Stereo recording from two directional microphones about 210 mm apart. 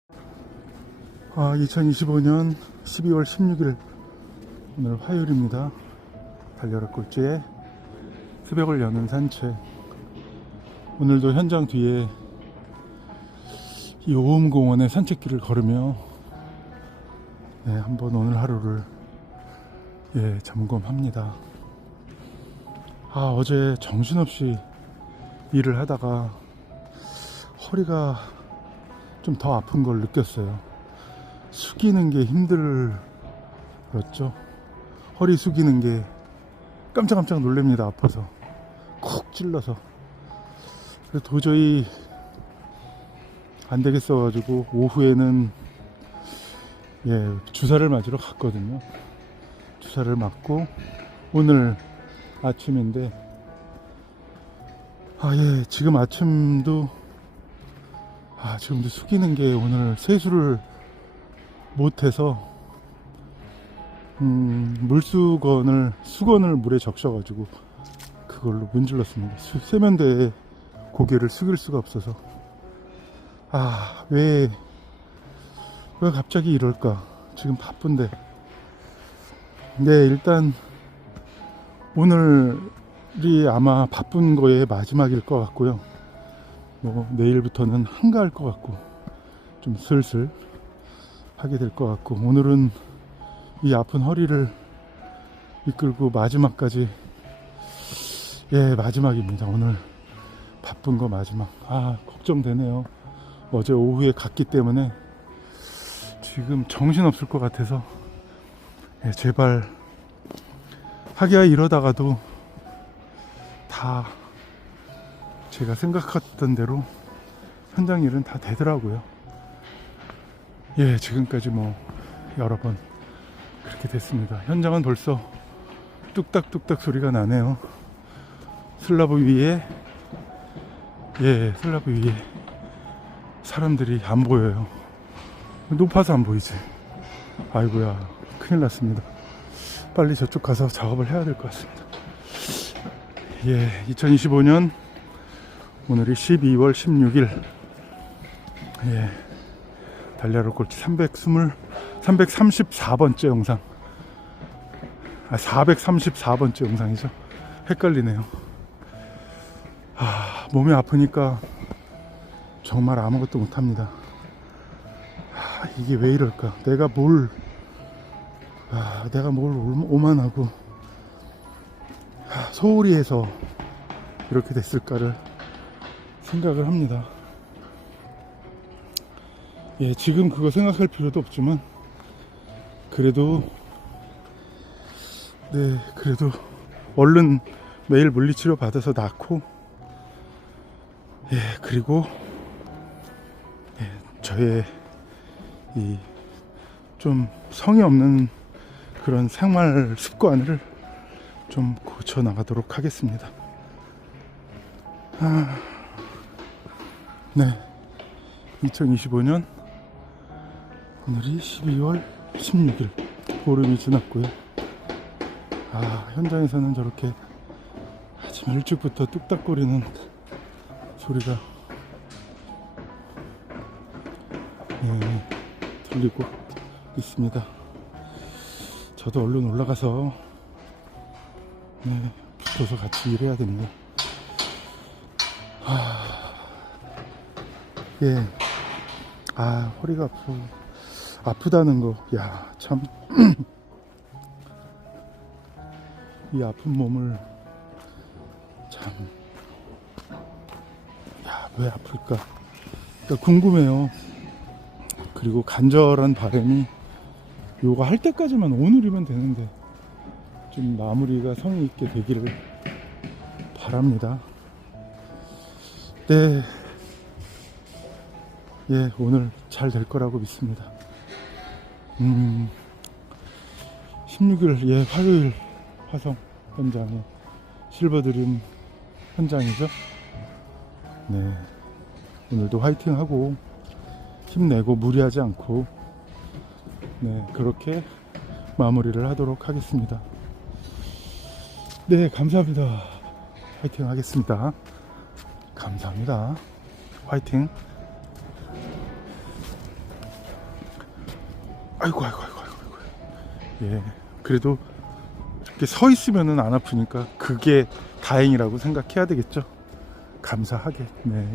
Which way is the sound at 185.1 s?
25° right (ahead or behind).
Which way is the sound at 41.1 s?
20° right (ahead or behind).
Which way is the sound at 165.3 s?
15° right (ahead or behind).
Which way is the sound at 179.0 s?
30° right (ahead or behind).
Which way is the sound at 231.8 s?
30° right (ahead or behind).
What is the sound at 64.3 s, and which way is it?
Speech, 20° right (ahead or behind).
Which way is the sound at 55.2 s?
20° right (ahead or behind).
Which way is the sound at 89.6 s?
25° right (ahead or behind).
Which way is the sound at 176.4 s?
30° right (ahead or behind).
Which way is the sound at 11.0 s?
25° right (ahead or behind).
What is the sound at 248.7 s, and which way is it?
Speech, 25° right (ahead or behind).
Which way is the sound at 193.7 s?
Centre (ahead or behind).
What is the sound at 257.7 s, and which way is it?
Speech, 30° right (ahead or behind).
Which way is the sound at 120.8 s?
Centre (ahead or behind).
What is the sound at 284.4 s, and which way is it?
Speech, 25° right (ahead or behind).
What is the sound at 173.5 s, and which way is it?
Clip-clop, 35° right (ahead or behind).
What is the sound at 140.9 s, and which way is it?
Speech, 5° left (ahead or behind).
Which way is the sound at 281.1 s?
20° right (ahead or behind).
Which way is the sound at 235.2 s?
20° right (ahead or behind).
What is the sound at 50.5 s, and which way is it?
Speech, 50° right (ahead or behind).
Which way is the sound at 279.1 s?
25° right (ahead or behind).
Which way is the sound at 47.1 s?
20° right (ahead or behind).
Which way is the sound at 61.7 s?
25° right (ahead or behind).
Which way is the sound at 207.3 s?
20° right (ahead or behind).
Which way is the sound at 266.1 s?
25° right (ahead or behind).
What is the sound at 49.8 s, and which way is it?
Speech, 25° right (ahead or behind).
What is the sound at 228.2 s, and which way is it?
Music, 25° right (ahead or behind).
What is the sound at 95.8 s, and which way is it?
Speech, 20° right (ahead or behind).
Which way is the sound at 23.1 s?
20° right (ahead or behind).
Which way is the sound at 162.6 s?
20° right (ahead or behind).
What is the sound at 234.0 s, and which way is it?
Tick-tock, 20° right (ahead or behind).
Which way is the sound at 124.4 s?
5° right (ahead or behind).